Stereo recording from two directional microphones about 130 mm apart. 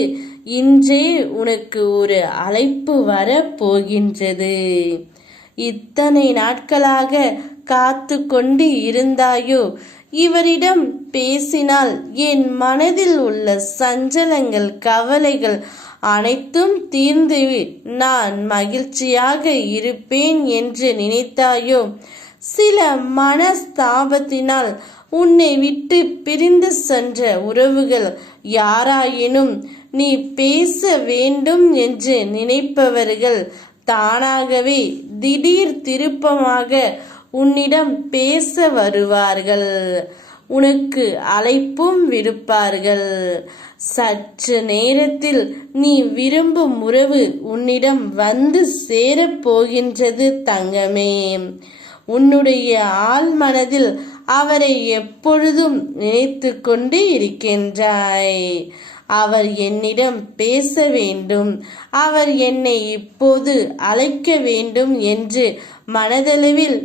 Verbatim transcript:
இன்றே உனக்கு ஒரு அழைப்பு வர போகின்றது. இத்தனை நாட்களாக காத்து கொண்டு இருந்தாயோ? இவரிடம் பேசினால் என் மனதில் உள்ள சஞ்சலங்கள், கவலைகள் அனைத்தும் தீர்ந்து நான் மகிழ்ச்சியாக இருப்பேன் என்று நினைத்தாயோ? சில மனஸ்தாபத்தினால் உன்னை விட்டு பிரிந்து சென்ற உறவுகள் யாராயினும் நீ பேச வேண்டும் என்று நினைப்பவர்கள் தானாகவே திடீர் திருப்பமாக உன்னிடம் பேச வருவார்கள். உனக்கு அழைப்பும் விடுப்பார்கள். சற்று நேரத்தில் நீ விரும்பும் உறவு உன்னிடம் வந்து சேரப்போகின்றது தங்கமே. உன்னுடைய ஆள் மனதில் அவரை எப்பொழுதும் நினைத்து கொண்டு இருக்கின்றாய். அவர் என்னிடம் பேச வேண்டும், அவர் என்னை இப்போது அழைக்க வேண்டும் என்று மனதளவில்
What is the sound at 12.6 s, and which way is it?
A woman's voice, 25° left (ahead or behind).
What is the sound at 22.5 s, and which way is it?
A woman's voice, 30° left (ahead or behind).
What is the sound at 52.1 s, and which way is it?
A woman's voice, 30° left (ahead or behind).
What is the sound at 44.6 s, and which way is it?
A woman's voice, 30° left (ahead or behind).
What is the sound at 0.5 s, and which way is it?
A woman's voice, 30° left (ahead or behind).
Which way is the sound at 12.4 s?
15° left (ahead or behind).